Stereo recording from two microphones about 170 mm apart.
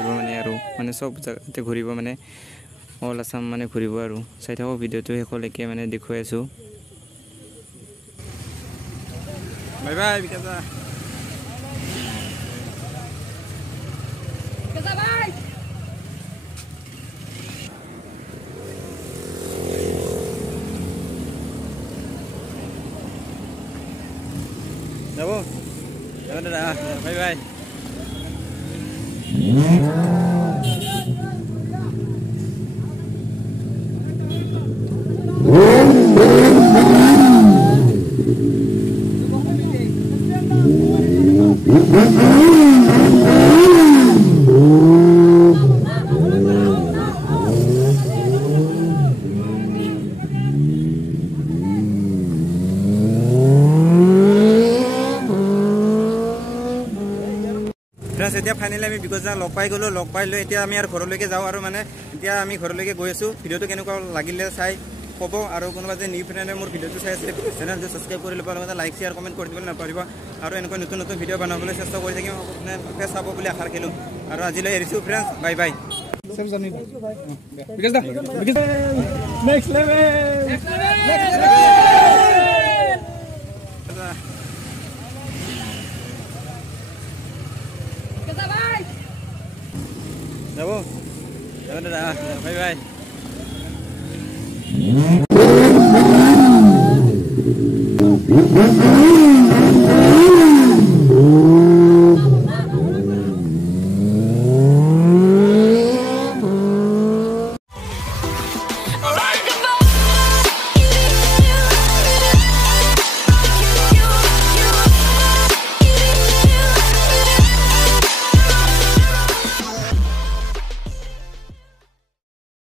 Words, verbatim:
মানে আৰু মানে সব জায়গাতে ঘুৰিব মানে অল আসাম মানে ঘুৰিব আৰু চাই থাকক ভিডিওটো হেকলৈকে মানে দেখুৱাই আছো বাই বাই বিকাজা বিকাজা বাই যাবো দাদা বাই বাই এতিয়া ফাইনালি আমি বিকজা লগ পাই গলো লগ পাই লৈ এতিয়া আমি আৰু ঘৰলৈকে যাওঁ আৰু মানে এতিয়া আমি ঘৰলৈকে গৈ আছো ভিডিওটো কেনেকুৱা লাগিলে চাই ক'ব আৰু কোনোবা যে নিউ ফ্ৰেণ্ডে মোৰ ভিডিওটো চাই আছে চেনেলটো সাবস্ক্ৰাইব কৰি ল'ব লগতে লাইক শেয়াৰ কমেন্ট কৰি দিবলৈ নাপাহৰিব আৰু এনেকুৱা নতুন নতুন ভিডিও বনাবলৈ চেষ্টা কৰি থাকিম আপোনালোকে চাব বুলি আশা ৰাখিলো আৰু আজিলৈ এৰিছো ফ্ৰেণ্ডছ বাই বাই সব জানি because da because next level next level যাবো দাদা বাই বাই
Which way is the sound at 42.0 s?
15° right (ahead or behind).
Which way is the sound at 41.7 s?
Centre (ahead or behind).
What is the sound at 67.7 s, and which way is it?
Speech, 5° left (ahead or behind).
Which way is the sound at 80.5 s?
65° left (ahead or behind).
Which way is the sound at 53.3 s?
5° right (ahead or behind).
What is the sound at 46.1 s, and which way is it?
Vehicle, 15° right (ahead or behind).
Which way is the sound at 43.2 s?
Centre (ahead or behind).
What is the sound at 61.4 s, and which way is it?
Speech, 5° left (ahead or behind).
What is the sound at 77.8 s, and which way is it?
Speech, 60° left (ahead or behind).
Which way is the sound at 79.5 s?
40° right (ahead or behind).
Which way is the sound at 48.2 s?
35° right (ahead or behind).